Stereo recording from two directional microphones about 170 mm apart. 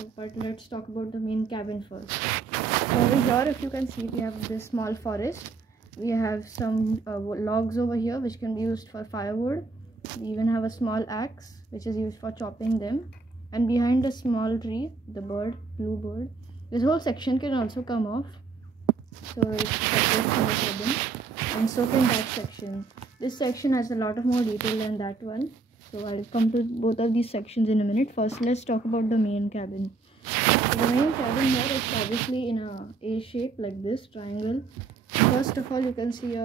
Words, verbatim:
But let's talk about the main cabin first. Over here, if you can see, we have this small forest. We have some uh, logs over here which can be used for firewood. We even have a small axe which is used for chopping them. And behind the small tree, the bird, blue bird, this whole section can also come off. So it's separate from the cabin. And so can that section. This section has a lot of more detail than that one. So I'll come to both of these sections in a minute. First, let's talk about the main cabin. So the main cabin here is obviously in a A shape like this, triangle. First of all, you can see a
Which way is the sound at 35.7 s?
25° left (ahead or behind).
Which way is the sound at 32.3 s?
30° left (ahead or behind).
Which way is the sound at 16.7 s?
25° left (ahead or behind).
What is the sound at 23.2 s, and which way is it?
Speech, 25° left (ahead or behind).